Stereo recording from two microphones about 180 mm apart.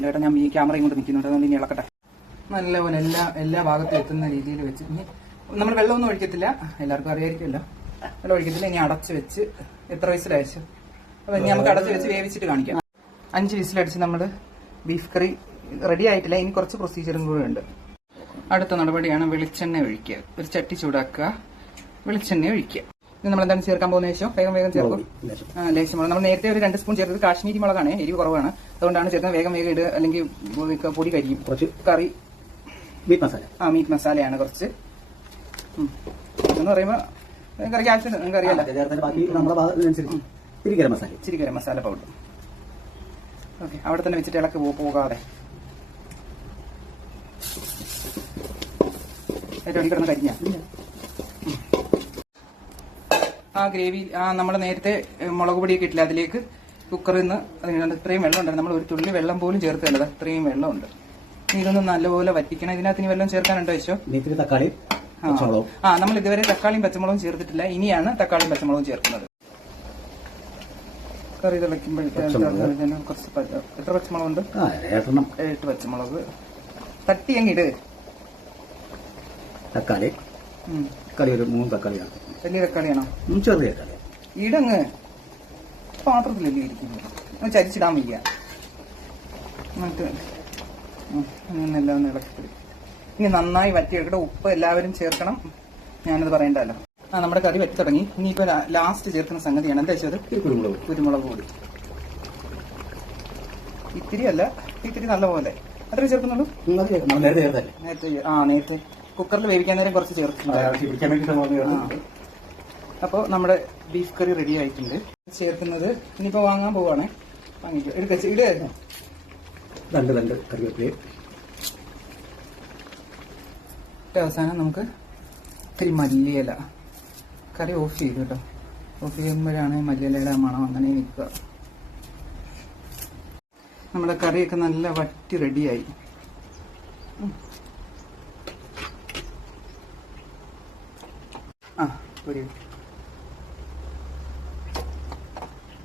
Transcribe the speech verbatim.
ചേട്ടാ ഞാൻ ഈ ക്യാമറയും കൊണ്ട് നിൽക്കുന്നുണ്ട്, അതുകൊണ്ട് ഇനി ഇളക്കട്ടെ. നല്ലപോലെ എല്ലാ എല്ലാ ഭാഗത്തും എത്തുന്ന രീതിയിൽ വെച്ച് ഇനി നമ്മൾ വെള്ളമൊന്നും ഒഴിക്കത്തില്ല, എല്ലാവർക്കും അറിയായിരിക്കുമല്ലോ. വെള്ളം ഒഴിക്കത്തില്ല. ഇനി അടച്ച് വെച്ച് എത്ര വിസിലയച്ചു അപ്പൊ ഇനി നമുക്ക് അടച്ച് വെച്ച് വേവിച്ചിട്ട് കാണിക്കാം. അഞ്ച് വിസിലടിച്ച് നമ്മൾ ബീഫ് കറി റെഡി ആയിട്ടില്ല, ഇനി കുറച്ച് പ്രൊസീജിയറും കൂടെ ഉണ്ട്. അടുത്ത നടപടിയാണ് വെളിച്ചെണ്ണ ഒഴിക്കുക. ഒരു ചട്ടി ചൂടാക്കുക, വെളിച്ചെണ്ണ ഒഴിക്കുക. ഇത് നമ്മൾ എന്താണ് ചേർക്കാൻ പോകുന്ന ശേഷം വേഗം വേഗം ചേർക്കും. ലേശം മുളക് നമ്മൾ നേരത്തെ ഒരു രണ്ട് സ്പൂൺ ചേർത്തത് കാശ്മീരി മുളകാണ്, എരിവ് കുറവാണ്, അതുകൊണ്ടാണ് ചേർക്കുന്നത്. വേഗം വേഗം ഇടുക, അല്ലെങ്കിൽ പൊടി കരിയും. കുറച്ച് കറി മീറ്റ് മസാല ആ മീറ്റ് മസാലയാണ് കുറച്ച്. എന്ന് പറയുമ്പോൾ കറിക്ക് ആവശ്യം നിങ്ങൾക്ക് അറിയാലോ. ഇച്ചിരി ഗരം മസാല ഇച്ചിരി ഗരം മസാല പൗഡർ. ഓക്കെ, അവിടെ തന്നെ വെച്ചിട്ട് ഇളക്ക് പോകാതെ ഏറ്റവും കിടന്ന് കരിഞ്ഞ ആ ഗ്രേവി ആ നമ്മൾ നേരത്തെ മുളക് പൊടിയൊക്കെ ഇട്ടില്ല, അതിലേക്ക് കുക്കറിൽ നിന്ന് അതിനുണ്ട് ഇത്രയും വെള്ളം ഉണ്ട്. നമ്മൾ ഒരു തുള്ളി വെള്ളം പോലും ചേർത്തല്ലത്, ഇത്രയും വെള്ളമുണ്ട്. ഇതൊന്നും നല്ലപോലെ വറ്റിക്കണം. ഇതിനകത്ത് ഇനി വെള്ളം ചേർക്കാനുണ്ടോ വെച്ചോ? തക്കാളി ആ നമ്മൾ ഇതുവരെ തക്കാളിയും പച്ചമുളകും ചേർത്തിട്ടില്ല, ഇനിയാണ് തക്കാളിയും പച്ചമുളകും ചേർക്കുന്നത്. കറി തിളയ്ക്കുമ്പോഴത്തേക്കും കുറച്ച് എത്ര പച്ചമുളകുണ്ട്? എട്ട് പച്ചമുളക് തട്ടി അങ്ങിട്. തക്കാളി തക്കാളി ഒരു മൂന്ന് തക്കാളിയാണ്. വലിയ തക്കാളിയാണോ? ചെറിയ തക്കാളി ഇടങ്ങ് പാത്രത്തിലല്ലേ ഇരിക്കുന്നത്, ചരിച്ചിടാൻ വയ്യ. എന്നിട്ട് എല്ലാം ഒന്ന് ഇളക്കി ഇനി നന്നായി വറ്റിയെടുക്കട്ടെ. ഉപ്പ് എല്ലാവരും ചേർക്കണം, ഞാനത് പറയണ്ടല്ലോ. ആ നമ്മുടെ കറി വറ്റി തുടങ്ങി. ഇനിയിപ്പോ ലാസ്റ്റ് ചേർക്കുന്ന സംഗതിയാണ് എന്താ വെച്ചത്? കുരുമുളക് കുരുമുളക് പൊടി ഇത്തിരി അല്ല, ഇത്തിരി നല്ല പോലെ അത്രേ ചേർക്കുന്നുള്ളൂ. നേരത്തെ ആ നേരത്തെ കുക്കറിൽ വേവിക്കാൻ നേരം കുറച്ച് ചേർക്കുന്നുണ്ട്. അപ്പോൾ നമ്മുടെ ബീഫ് കറി റെഡി ആയിട്ടുണ്ട്. ചേർക്കുന്നത് ഇനിയിപ്പോ വാങ്ങാൻ പോവാണ്. വാങ്ങിക്കോ, എടുക്ക ഇടായിരുന്നു. രണ്ട് രണ്ട് കറിവേപ്പില. അവസാനം നമുക്ക് ഇത്തിരി മല്ലിയില. കറി ഓഫ് ചെയ്തു കേട്ടോ. ഓഫ് ചെയ്യുമ്പോഴാണ് മല്ലിയിലയുടെ മണം അങ്ങനെ നിൽക്കുക. നമ്മുടെ കറിയൊക്കെ നല്ല വറ്റി റെഡിയായി. ആ ഒരു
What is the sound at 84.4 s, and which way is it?
Speech, 15° right (ahead or behind).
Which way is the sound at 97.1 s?
30° left (ahead or behind).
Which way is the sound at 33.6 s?
10° right (ahead or behind).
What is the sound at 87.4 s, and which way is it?
Speech, 15° right (ahead or behind).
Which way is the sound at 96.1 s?
15° right (ahead or behind).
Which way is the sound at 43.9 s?
10° right (ahead or behind).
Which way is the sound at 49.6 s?
10° right (ahead or behind).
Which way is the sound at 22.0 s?
5° right (ahead or behind).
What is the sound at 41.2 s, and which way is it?
Speech, 10° right (ahead or behind).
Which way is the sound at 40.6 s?
10° left (ahead or behind).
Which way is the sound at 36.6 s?
10° right (ahead or behind).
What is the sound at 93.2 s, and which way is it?
Speech, 15° right (ahead or behind).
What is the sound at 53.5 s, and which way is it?
Speech, centre (ahead or behind).